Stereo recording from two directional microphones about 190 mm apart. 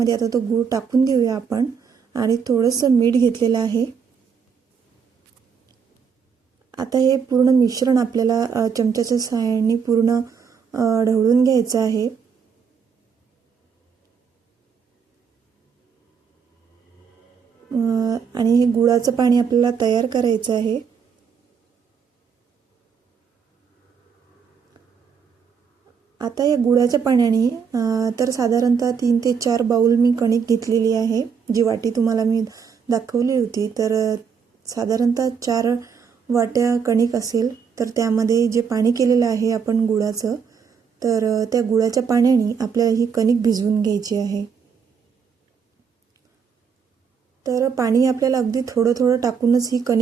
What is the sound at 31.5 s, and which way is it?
A woman's voice, 15° right (ahead or behind).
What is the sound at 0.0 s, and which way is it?
Speech, 20° right (ahead or behind).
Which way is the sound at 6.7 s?
20° right (ahead or behind).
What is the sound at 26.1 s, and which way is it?
A woman's voice, 20° right (ahead or behind).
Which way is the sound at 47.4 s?
15° right (ahead or behind).